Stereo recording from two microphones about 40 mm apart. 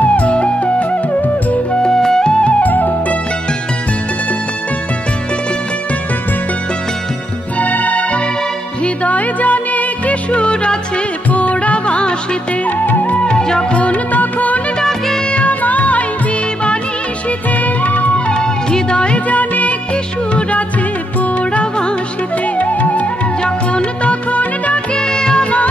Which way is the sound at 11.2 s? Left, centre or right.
Left.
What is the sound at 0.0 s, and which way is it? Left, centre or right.
Music, left.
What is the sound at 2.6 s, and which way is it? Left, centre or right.
Music, left.